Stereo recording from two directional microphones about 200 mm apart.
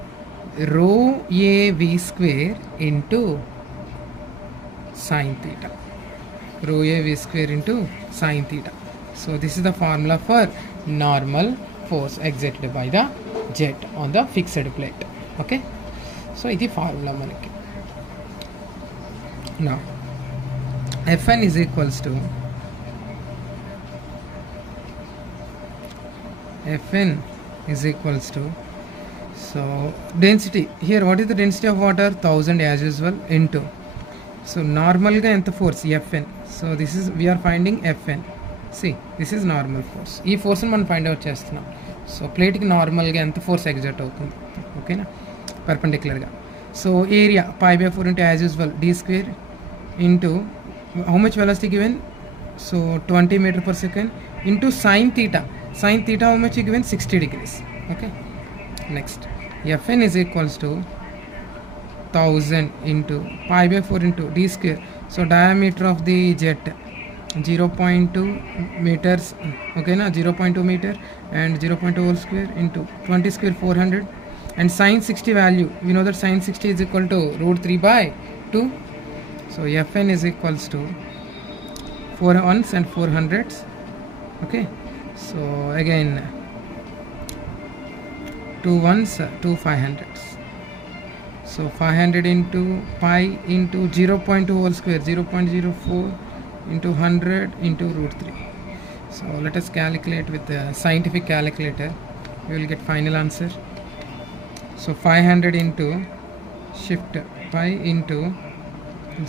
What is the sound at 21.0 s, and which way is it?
Speech, 55° right (ahead or behind).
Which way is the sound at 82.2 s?
60° right (ahead or behind).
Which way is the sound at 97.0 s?
60° right (ahead or behind).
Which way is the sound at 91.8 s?
60° right (ahead or behind).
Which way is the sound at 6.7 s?
55° right (ahead or behind).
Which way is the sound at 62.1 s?
60° right (ahead or behind).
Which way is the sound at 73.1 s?
60° right (ahead or behind).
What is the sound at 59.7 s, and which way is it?
A woman's voice, 55° right (ahead or behind).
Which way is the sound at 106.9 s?
60° right (ahead or behind).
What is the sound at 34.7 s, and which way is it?
Speech, 60° right (ahead or behind).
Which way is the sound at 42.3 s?
45° right (ahead or behind).